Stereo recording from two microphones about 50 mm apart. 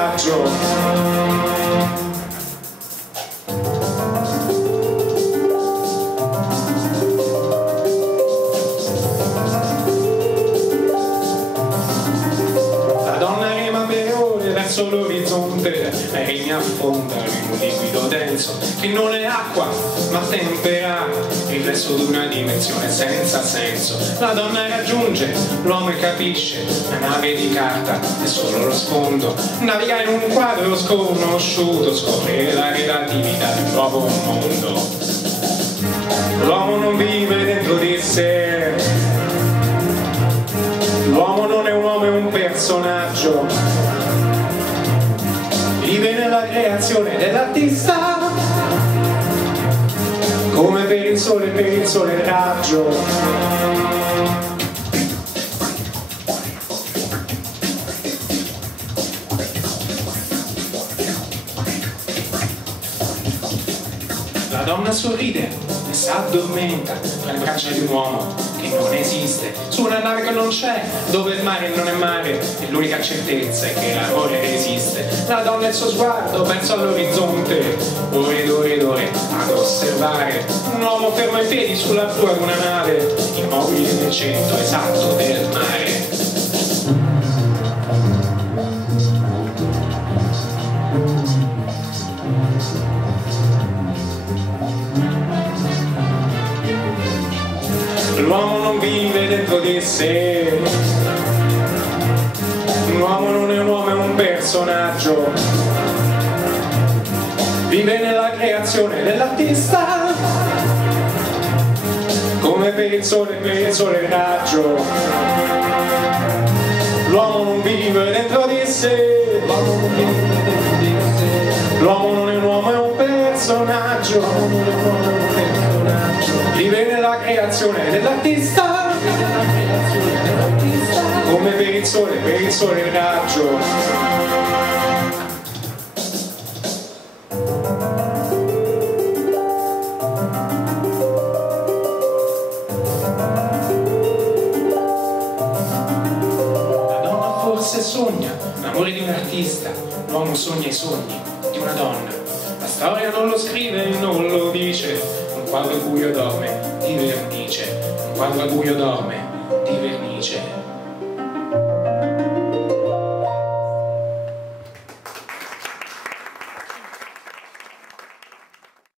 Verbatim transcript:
La donna rema per ore verso l'orizzonte e mi affonda in un liquido denso che non è acqua ma tempera il resto di una dimensione senza senso. La donna raggiunge, l'uomo capisce, la nave di carta è solo lo sfondo. Naviga in un quadro sconosciuto, scoprire la relatività di un nuovo mondo. L'uomo non vive dentro di sé, l'uomo non è un uomo, è un personaggio. Vive nella creazione dell'artista, come per il sole, per il sole il raggio. La donna sorride e s'addormenta tra le braccia di un uomo che non esiste, su una nave che non c'è, dove il mare non è mare e l'unica certezza è che l'amore resiste. La donna e il suo sguardo verso all'orizzonte, ore ed ore ed ore ad osservare un uomo fermo in piedi sulla prua di una nave, immobile nel centro esatto del mare. L'uomo non vive dentro di sé, l'uomo non è un uomo, è un personaggio. Vive nella creazione dell'artista, come per il sole, per il sole il raggio. L'uomo non vive dentro di sé, l'uomo non è un uomo, è un personaggio. Vive nella creazione dell'artista, come per il sole, per il sole il raggio. Se sogna l'amore di un artista, l'uomo sogna i sogni di una donna. La storia non lo scrive, non lo dice, un quadro buio dorme di vernice, un quadro buio dorme di vernice.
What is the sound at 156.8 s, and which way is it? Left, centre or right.
Speech, right.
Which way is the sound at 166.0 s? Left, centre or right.
Centre.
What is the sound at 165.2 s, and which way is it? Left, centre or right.
Clapping, centre.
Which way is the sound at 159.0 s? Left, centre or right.
Right.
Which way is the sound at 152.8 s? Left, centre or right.
Centre.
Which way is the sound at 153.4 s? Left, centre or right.
Centre.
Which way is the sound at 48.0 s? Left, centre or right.
Centre.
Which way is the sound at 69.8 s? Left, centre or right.
Right.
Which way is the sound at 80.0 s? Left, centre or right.
Right.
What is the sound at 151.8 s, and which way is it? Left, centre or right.
Speech, right.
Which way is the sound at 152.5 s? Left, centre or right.
Centre.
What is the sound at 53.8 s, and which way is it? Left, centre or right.
Music, right.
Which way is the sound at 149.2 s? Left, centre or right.
Right.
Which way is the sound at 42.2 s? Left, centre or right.
Right.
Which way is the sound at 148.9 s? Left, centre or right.
Centre.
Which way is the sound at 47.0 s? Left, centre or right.
Centre.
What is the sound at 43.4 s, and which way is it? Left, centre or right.
Music, right.